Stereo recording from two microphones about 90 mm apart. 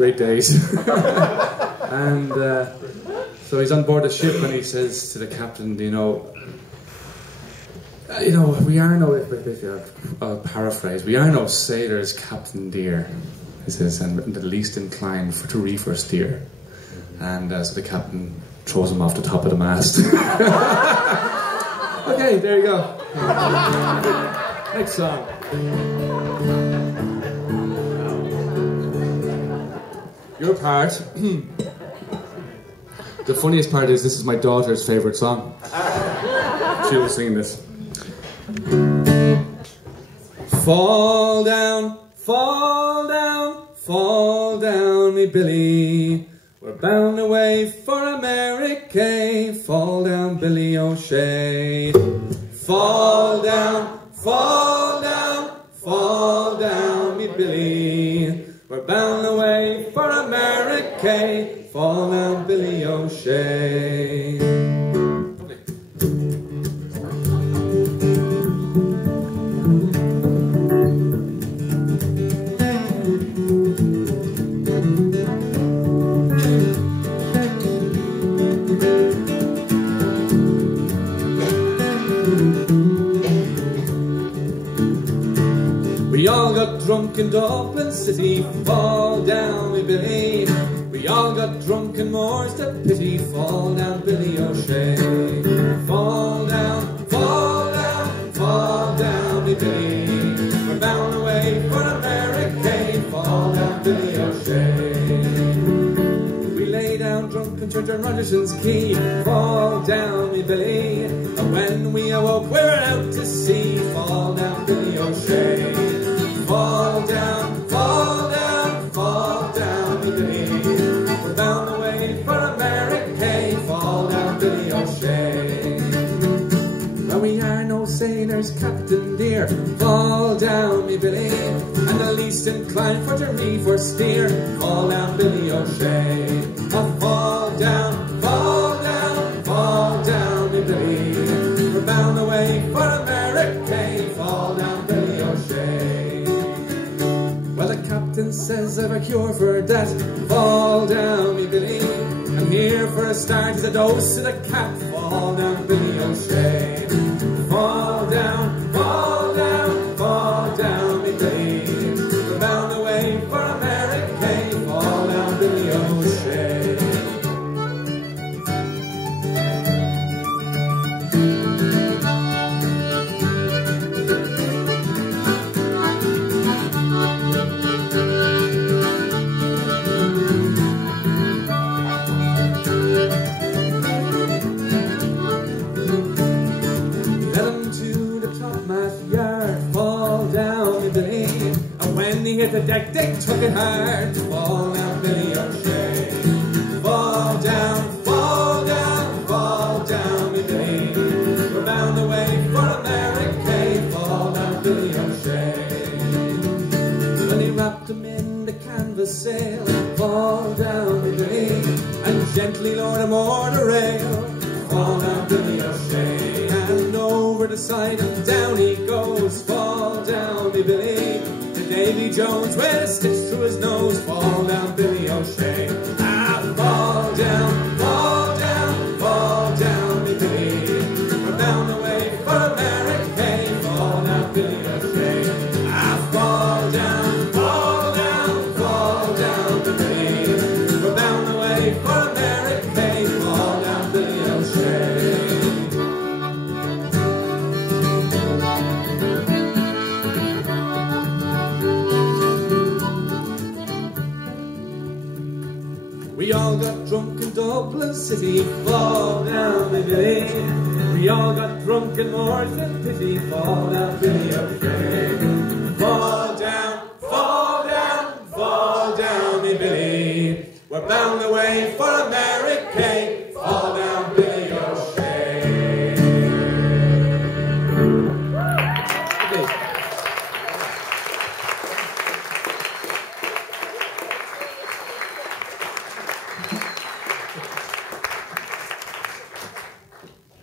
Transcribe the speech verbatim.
Great days. And uh, so he's on board the ship and he says to the captain, you know, uh, you know, we are no, I'll paraphrase, we are no sailors, Captain dear. He says, and the least inclined for to reefer steer. And uh, so the captain throws him off the top of the mast. Okay, there you go. Next song. Your part. The funniest part is this is my daughter's favourite song. She was singing this. Fall down, fall down, fall down, me Billy. We're bound away for America. Fall down, Billy O'Shea. Fall down, fall down, fall down, me Billy. We're bound away for America. Fall down, Billy O'Shea. We all got drunk in Dublin City, fall down, we Billy. We all got drunk in more's the pity, fall down, Billy O'Shea. Fall down, fall down, fall down, we Billy. We're bound away for America, fall down, Billy O'Shea. We lay down drunk in Church on Rogerson's Quay, fall down, we Billy. And when we awoke, we were out to sea, fall down, Billy O'Shea. Fall down, fall down, fall down, me Billy. We're bound away for America, fall down, Billy O'Shea. Well, we are no sailors, Captain dear, fall down, me Billy. And the least inclined for to reef or steer, fall down, Billy O'Shea. Oh, fall down, fall down, fall down, me Billy. We're bound away for America, fall down, Billy O'Shea. Well, the captain says I've a cure for that, fall down, me Billy. I'm here for a start as a dose of the cat, fall down, Billy O'Shea. Fall down, fall down, fall down, me Billy. We're bound away for America, fall down, Billy O'Shea. And when he hit the deck, they took it hard. Fall down, Billy O'Shea. Fall down, fall down, fall down, me Billy. We're bound away for America. Fall down, Billy O'Shea. When he wrapped him in the canvas sail, fall down, me Billy. And gently lowered him o'er the rail. Fall down, Billy O'Shea. And over the side and down he goes. Fall down, me Billy. Davy Jones with a stitch through his nose, fall down, Billy O'Shea. Ah, fall down, fall down, fall down, me Billy. We're bound away for America, fall down, Billy O'Shea. Ah, fall down, fall down, fall down, me Billy. We're bound away for America, fall down, Billy O'Shea. We all got drunk in Dublin City, fall down, me Billy. We all got drunk in more's the pity, fall down, Billy O'Shea. Fall down, fall down, fall down, me Billy. We're bound away for America, fall down, Billy O'Shea. Okay.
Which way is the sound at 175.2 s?
40° right (ahead or behind).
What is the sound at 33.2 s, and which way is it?
Speech, 50° right (ahead or behind).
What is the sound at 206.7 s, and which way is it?
Music, 45° right (ahead or behind).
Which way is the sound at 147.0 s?
40° right (ahead or behind).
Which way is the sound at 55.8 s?
35° right (ahead or behind).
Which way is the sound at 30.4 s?
50° right (ahead or behind).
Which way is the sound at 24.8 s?
40° right (ahead or behind).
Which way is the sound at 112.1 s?
35° right (ahead or behind).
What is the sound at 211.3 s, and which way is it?
Music, 40° right (ahead or behind).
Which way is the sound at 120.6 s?
40° right (ahead or behind).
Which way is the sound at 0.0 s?
35° right (ahead or behind).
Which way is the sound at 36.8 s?
35° right (ahead or behind).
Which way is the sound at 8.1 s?
40° right (ahead or behind).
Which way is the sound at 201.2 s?
40° right (ahead or behind).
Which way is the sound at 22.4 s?
40° right (ahead or behind).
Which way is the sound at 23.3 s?
45° left (ahead or behind).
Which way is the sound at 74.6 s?
40° right (ahead or behind).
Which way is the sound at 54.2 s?
35° right (ahead or behind).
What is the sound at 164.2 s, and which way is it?
Music, 40° right (ahead or behind).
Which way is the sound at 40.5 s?
35° right (ahead or behind).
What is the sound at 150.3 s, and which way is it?
Music, 35° right (ahead or behind).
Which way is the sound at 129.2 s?
40° right (ahead or behind).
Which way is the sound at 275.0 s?
35° right (ahead or behind).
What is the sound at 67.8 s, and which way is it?
Music, 40° right (ahead or behind).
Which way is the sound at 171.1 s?
40° right (ahead or behind).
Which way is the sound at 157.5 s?
35° right (ahead or behind).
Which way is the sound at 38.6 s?
40° right (ahead or behind).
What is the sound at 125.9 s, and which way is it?
Music, 40° right (ahead or behind).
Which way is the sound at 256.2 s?
45° right (ahead or behind).